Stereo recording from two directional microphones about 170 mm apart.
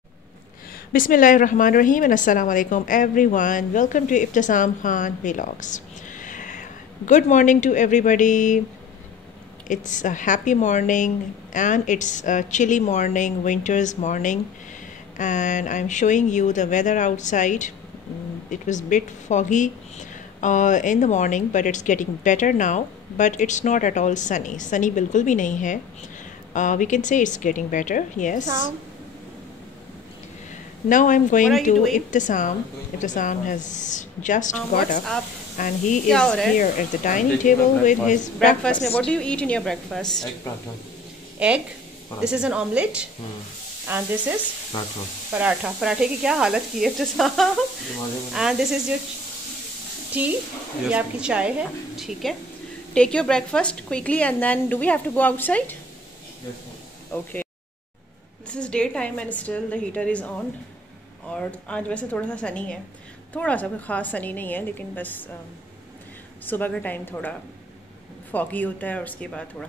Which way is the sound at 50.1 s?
5° right (ahead or behind).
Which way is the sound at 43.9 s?
10° right (ahead or behind).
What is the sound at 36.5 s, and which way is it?
A woman's voice, 50° left (ahead or behind).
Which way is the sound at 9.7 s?
50° left (ahead or behind).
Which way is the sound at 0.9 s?
55° left (ahead or behind).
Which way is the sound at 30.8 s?
50° left (ahead or behind).